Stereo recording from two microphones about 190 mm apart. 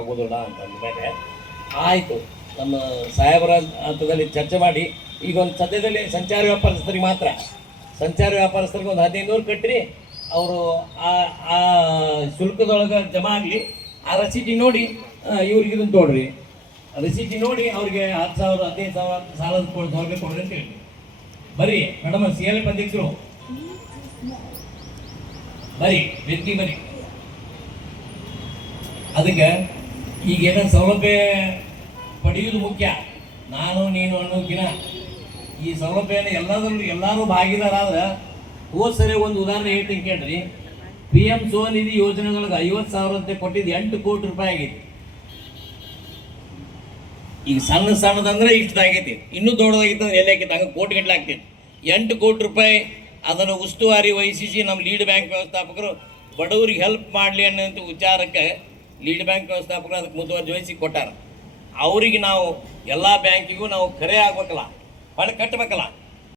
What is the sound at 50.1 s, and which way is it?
A man's voice, 55° right (ahead or behind).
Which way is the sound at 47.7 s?
65° right (ahead or behind).